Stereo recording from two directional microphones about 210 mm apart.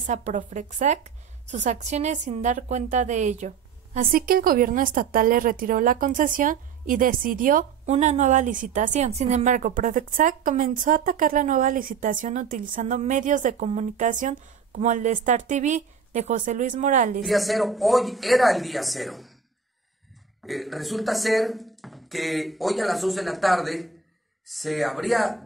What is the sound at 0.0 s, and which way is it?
A woman's voice, 35° right (ahead or behind).